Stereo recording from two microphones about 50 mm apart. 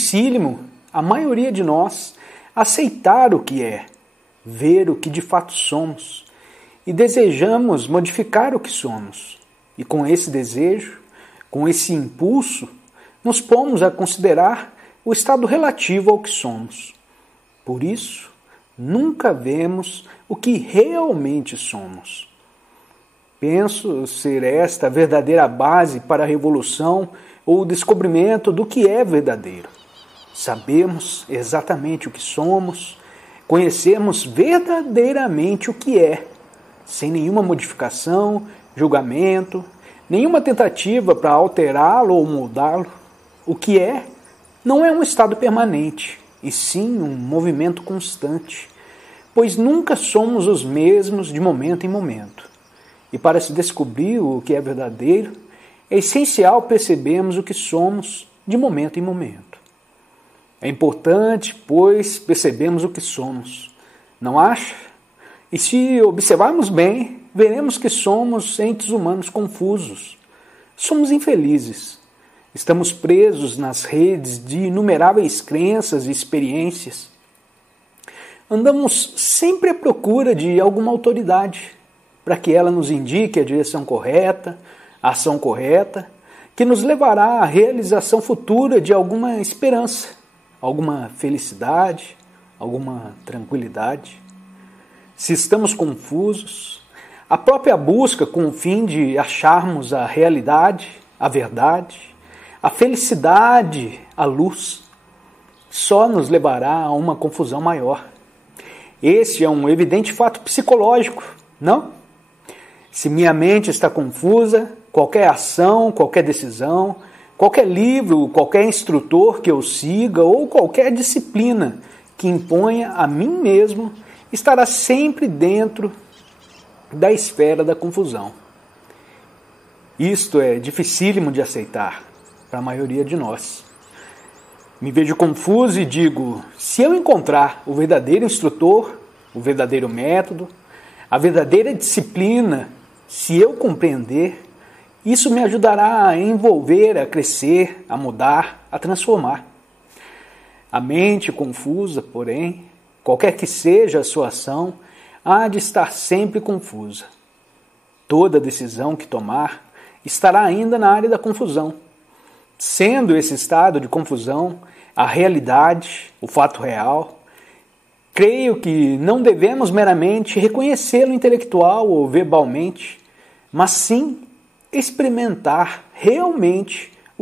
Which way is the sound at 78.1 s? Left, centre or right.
Centre.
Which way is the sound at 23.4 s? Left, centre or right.
Centre.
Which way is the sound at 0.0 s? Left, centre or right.
Centre.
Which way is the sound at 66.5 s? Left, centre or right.
Centre.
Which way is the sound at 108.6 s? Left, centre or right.
Centre.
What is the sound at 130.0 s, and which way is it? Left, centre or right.
Speech, centre.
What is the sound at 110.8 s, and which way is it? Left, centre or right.
Speech, centre.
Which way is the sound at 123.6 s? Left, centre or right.
Centre.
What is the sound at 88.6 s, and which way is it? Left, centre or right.
A man's voice, centre.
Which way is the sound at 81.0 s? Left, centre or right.
Centre.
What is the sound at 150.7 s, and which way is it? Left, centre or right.
Speech, centre.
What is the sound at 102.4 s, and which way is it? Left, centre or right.
Speech, centre.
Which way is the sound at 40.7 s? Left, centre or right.
Centre.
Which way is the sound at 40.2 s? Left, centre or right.
Centre.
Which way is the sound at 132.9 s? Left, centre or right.
Centre.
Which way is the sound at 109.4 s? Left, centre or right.
Centre.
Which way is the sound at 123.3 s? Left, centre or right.
Centre.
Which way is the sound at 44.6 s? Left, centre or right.
Centre.